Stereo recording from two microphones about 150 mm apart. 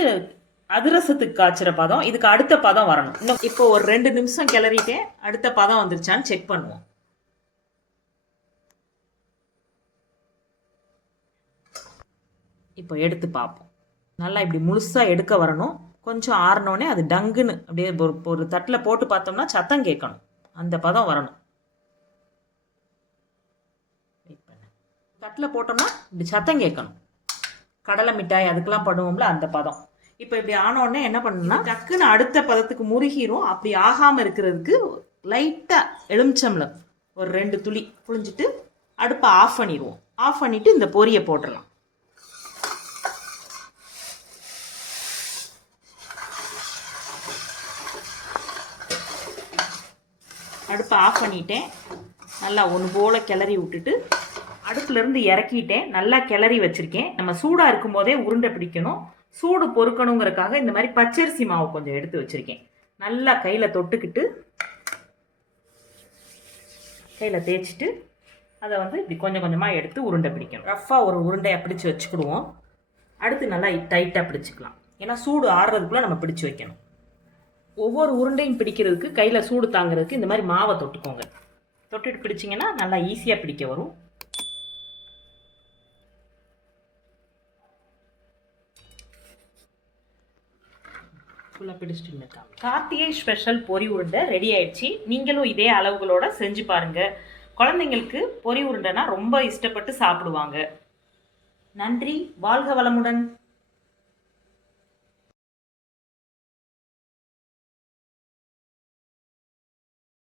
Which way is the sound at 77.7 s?
30° left (ahead or behind).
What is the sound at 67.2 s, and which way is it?
A woman's voice, 25° left (ahead or behind).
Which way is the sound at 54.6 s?
20° left (ahead or behind).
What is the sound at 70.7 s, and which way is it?
Speech, 45° left (ahead or behind).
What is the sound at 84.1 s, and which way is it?
Vehicle, centre (ahead or behind).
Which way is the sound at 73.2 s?
15° left (ahead or behind).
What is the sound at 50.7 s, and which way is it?
Speech, 55° left (ahead or behind).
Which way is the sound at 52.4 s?
50° left (ahead or behind).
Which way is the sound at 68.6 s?
30° left (ahead or behind).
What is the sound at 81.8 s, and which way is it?
A woman's voice, 25° left (ahead or behind).